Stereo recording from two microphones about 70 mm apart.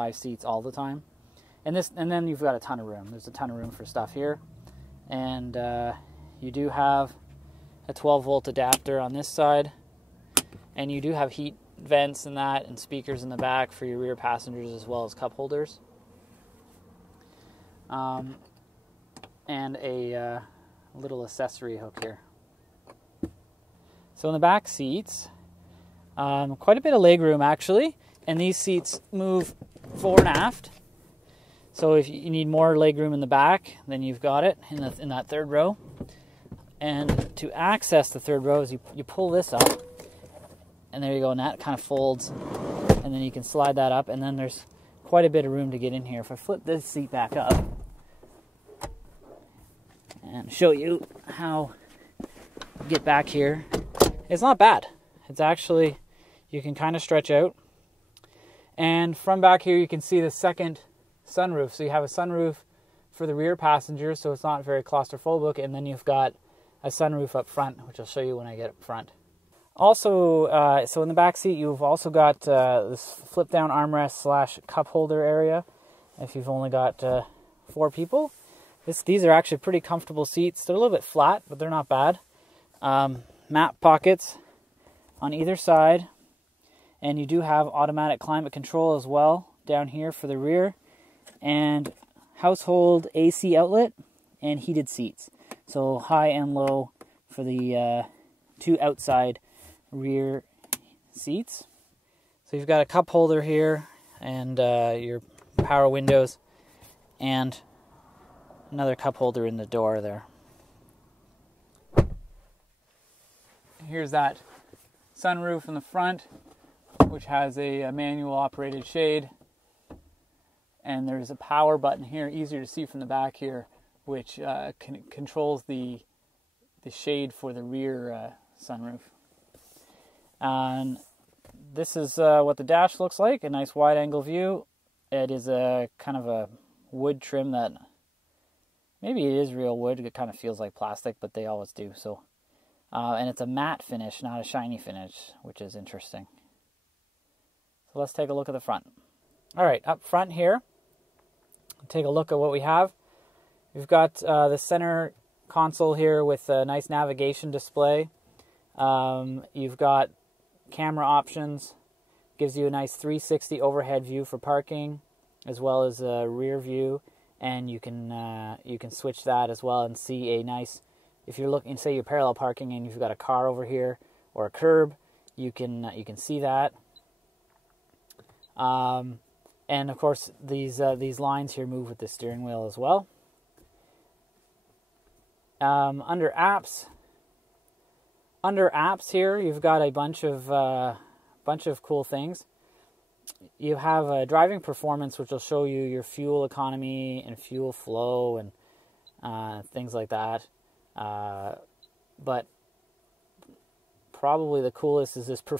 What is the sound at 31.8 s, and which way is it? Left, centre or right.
Speech, centre.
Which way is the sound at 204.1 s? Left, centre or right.
Right.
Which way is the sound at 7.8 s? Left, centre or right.
Centre.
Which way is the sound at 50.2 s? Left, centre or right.
Right.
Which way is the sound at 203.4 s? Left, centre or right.
Right.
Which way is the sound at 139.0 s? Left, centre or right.
Right.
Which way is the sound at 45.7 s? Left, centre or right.
Right.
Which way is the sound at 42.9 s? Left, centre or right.
Right.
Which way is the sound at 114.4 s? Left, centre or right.
Centre.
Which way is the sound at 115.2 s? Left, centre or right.
Centre.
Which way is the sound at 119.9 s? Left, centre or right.
Centre.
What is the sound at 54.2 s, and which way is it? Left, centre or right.
Speech, centre.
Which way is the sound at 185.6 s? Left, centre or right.
Right.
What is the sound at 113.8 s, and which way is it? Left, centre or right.
Speech, centre.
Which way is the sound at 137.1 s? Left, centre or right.
Right.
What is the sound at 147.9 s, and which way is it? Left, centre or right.
Speech, centre.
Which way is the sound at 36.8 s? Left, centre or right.
Centre.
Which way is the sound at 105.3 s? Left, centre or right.
Centre.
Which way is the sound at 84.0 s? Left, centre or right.
Centre.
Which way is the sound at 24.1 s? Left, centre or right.
Centre.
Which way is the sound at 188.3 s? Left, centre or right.
Right.